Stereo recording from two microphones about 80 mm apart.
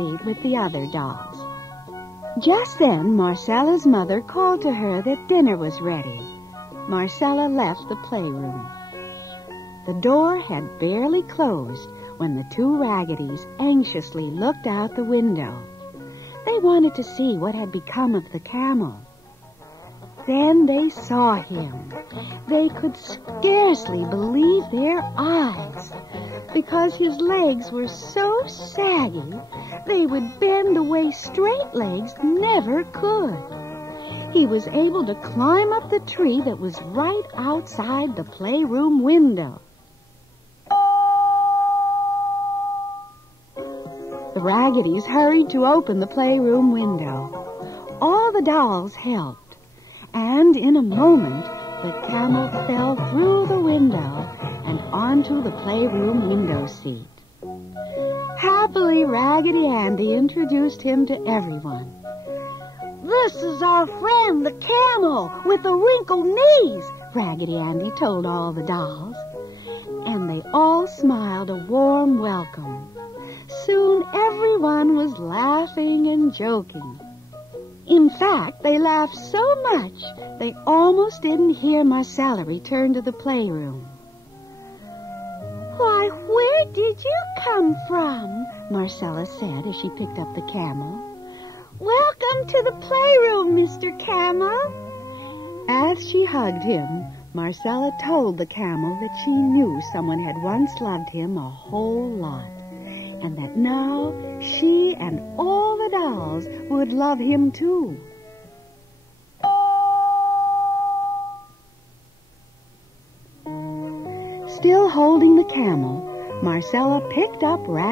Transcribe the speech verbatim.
with the other dolls. Just then, Marcella's mother called to her that dinner was ready. Marcella left the playroom. The door had barely closed when the two Raggedy's anxiously looked out the window. They wanted to see what had become of the camel. Then they saw him. They could scarcely believe their eyes, because his legs were so saggy they would bend the way straight legs never could. He was able to climb up the tree that was right outside the playroom window. The Raggedy's hurried to open the playroom window. All the dolls helped, and in a moment the camel fell through the window and onto the playroom window seat. Happily, Raggedy Andy introduced him to everyone. "This is our friend, the camel, with the wrinkled knees," Raggedy Andy told all the dolls. And they all smiled a warm welcome. Soon everyone was laughing and joking. In fact, they laughed so much they almost didn't hear Marcella return to the playroom. "Why, where did you come from?" Marcella said as she picked up the camel. "Welcome to the playroom, Mister Camel." As she hugged him, Marcella told the camel that she knew someone had once loved him a whole lot, and that now she and all the dolls would love him too. Still holding the camel, Marcella picked up Raggedy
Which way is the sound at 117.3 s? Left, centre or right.
Left.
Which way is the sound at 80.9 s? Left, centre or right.
Left.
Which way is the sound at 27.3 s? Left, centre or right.
Left.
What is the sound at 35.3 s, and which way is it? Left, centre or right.
A woman's voice, left.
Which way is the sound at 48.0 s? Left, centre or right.
Left.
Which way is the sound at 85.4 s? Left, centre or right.
Left.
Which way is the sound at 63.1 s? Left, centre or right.
Left.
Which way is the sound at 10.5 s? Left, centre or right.
Left.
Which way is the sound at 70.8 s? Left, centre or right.
Left.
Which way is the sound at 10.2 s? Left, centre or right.
Left.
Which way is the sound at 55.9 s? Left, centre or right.
Left.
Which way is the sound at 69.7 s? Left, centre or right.
Left.